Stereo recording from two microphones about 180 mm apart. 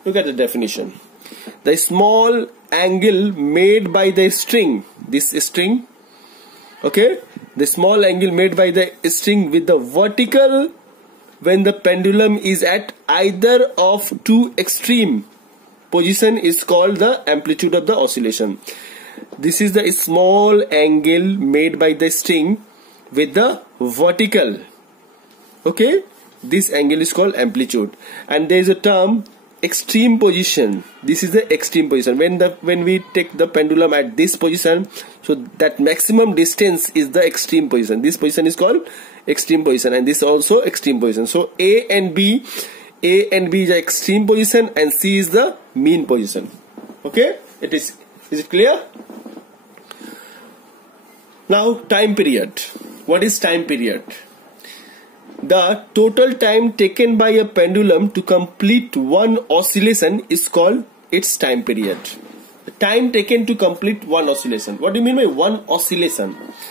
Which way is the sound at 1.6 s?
55° right (ahead or behind).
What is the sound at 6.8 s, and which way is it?
Speech, 55° right (ahead or behind).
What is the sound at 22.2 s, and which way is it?
Speech, 55° right (ahead or behind).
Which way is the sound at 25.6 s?
60° right (ahead or behind).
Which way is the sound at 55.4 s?
50° right (ahead or behind).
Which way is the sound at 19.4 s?
60° right (ahead or behind).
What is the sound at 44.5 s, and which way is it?
Speech, 55° right (ahead or behind).